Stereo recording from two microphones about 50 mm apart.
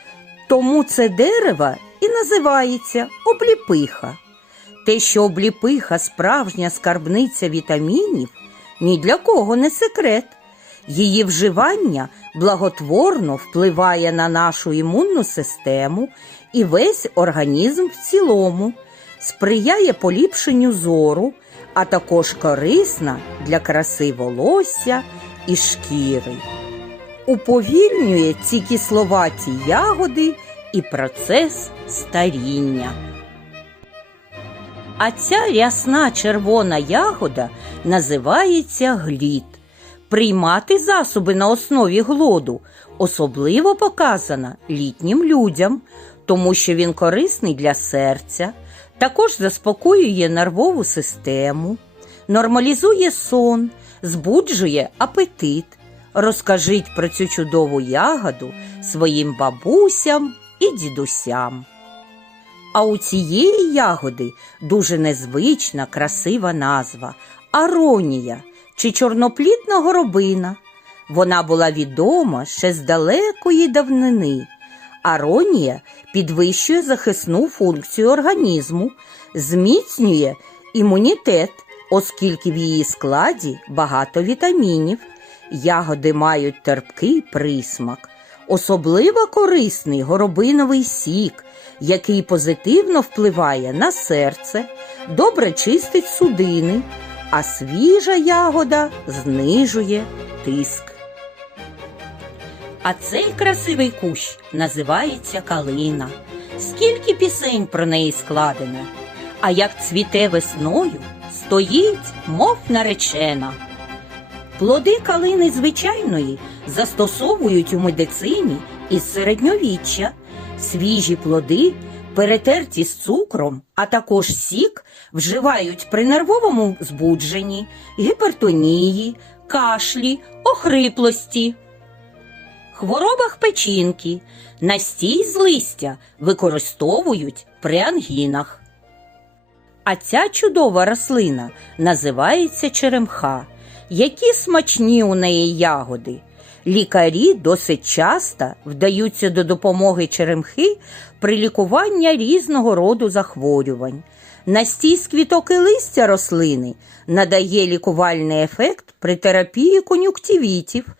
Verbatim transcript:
Тому це дерево і називається обліпиха. Те, що обліпиха – справжня скарбниця вітамінів, ні для кого не секрет. Її вживання благотворно впливає на нашу імунну систему і весь організм в цілому, сприяє поліпшенню зору, а також корисна для краси волосся і шкіри. Уповільнює ці кисловаті ягоди і процес старіння. А ця рясна червона ягода називається глід. Приймати засоби на основі глоду особливо показано літнім людям, тому що він корисний для серця, також заспокоює нервову систему, нормалізує сон, збуджує апетит. Розкажіть про цю чудову ягоду своїм бабусям і дідусям. А у цієї ягоди дуже незвична, красива назва – аронія чи чорноплідна горобина. Вона була відома ще з далекої давнини. Аронія підвищує захисну функцію організму, зміцнює імунітет, оскільки в її складі багато вітамінів. Ягоди мають терпкий присмак. Особливо корисний горобиновий сік, який позитивно впливає на серце, добре чистить судини, а свіжа ягода знижує тиск. А цей красивий кущ називається калина. Скільки пісень про неї складено. А як цвіте весною, стоїть, мов наречена. Плоди калини звичайної застосовують у медицині із середньовіччя. Свіжі плоди, перетерті з цукром, а також сік вживають при нервовому збудженні, гіпертонії, кашлі, охриплості, хворобах печінки. Настій з листя використовують при ангінах. А ця чудова рослина називається черемха. Які смачні у неї ягоди! Лікарі досить часто вдаються до допомоги черемхи при лікуванні різного роду захворювань. Настій з квіток і листя рослини надає лікувальний ефект при терапії кон'юнктивітів,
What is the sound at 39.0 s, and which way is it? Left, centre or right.
Speech, left.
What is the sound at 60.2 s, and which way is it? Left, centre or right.
Speech, left.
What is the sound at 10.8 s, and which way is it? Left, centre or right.
Speech, left.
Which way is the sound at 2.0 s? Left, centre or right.
Left.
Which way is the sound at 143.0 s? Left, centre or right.
Left.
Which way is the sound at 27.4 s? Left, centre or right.
Left.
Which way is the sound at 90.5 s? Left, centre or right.
Left.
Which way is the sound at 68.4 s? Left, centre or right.
Left.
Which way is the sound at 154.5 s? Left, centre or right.
Left.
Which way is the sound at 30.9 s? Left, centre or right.
Left.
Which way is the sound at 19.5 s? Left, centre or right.
Left.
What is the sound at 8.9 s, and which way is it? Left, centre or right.
Speech, left.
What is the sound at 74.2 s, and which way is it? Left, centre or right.
Speech, left.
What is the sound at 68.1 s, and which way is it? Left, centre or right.
Speech, left.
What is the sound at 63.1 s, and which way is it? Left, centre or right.
Speech, left.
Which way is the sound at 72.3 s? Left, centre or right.
Left.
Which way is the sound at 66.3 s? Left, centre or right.
Left.